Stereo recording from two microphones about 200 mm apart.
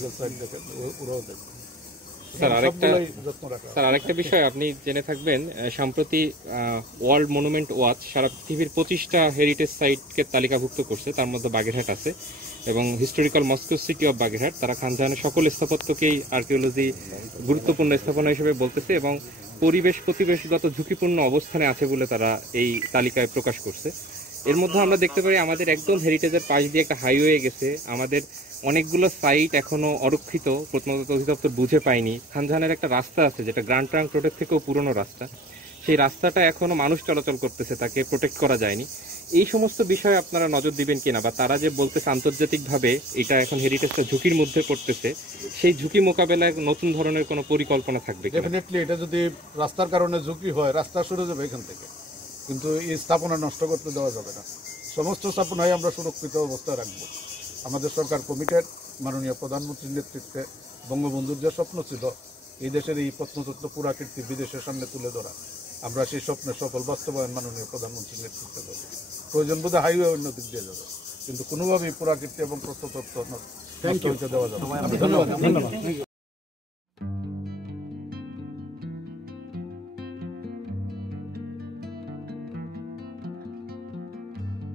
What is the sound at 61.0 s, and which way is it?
Speech, 5° right (ahead or behind).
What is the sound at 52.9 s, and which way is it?
Speech, 25° right (ahead or behind).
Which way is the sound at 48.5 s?
25° right (ahead or behind).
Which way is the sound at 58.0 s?
10° right (ahead or behind).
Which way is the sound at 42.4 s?
45° right (ahead or behind).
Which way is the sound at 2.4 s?
45° right (ahead or behind).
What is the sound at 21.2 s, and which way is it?
Speech, 45° right (ahead or behind).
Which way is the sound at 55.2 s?
25° right (ahead or behind).